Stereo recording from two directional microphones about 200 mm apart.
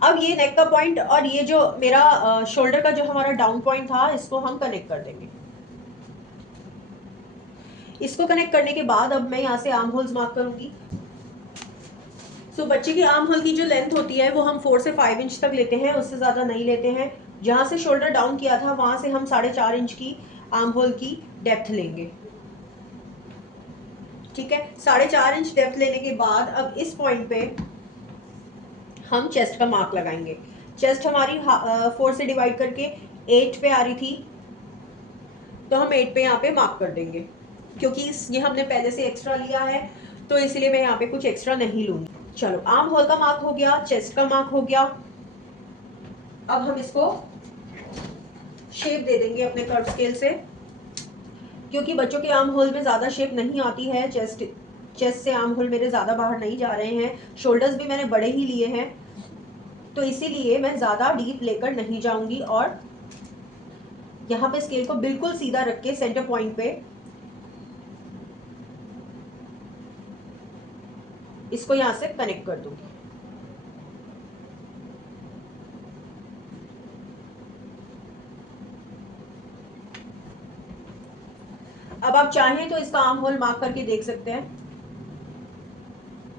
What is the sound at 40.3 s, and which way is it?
A woman's voice, 55° left (ahead or behind).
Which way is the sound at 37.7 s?
55° left (ahead or behind).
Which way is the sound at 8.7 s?
20° left (ahead or behind).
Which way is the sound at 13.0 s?
60° left (ahead or behind).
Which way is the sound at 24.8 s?
55° left (ahead or behind).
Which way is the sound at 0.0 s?
40° left (ahead or behind).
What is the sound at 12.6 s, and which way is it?
A woman's voice, 40° left (ahead or behind).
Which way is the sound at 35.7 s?
50° left (ahead or behind).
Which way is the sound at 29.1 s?
40° left (ahead or behind).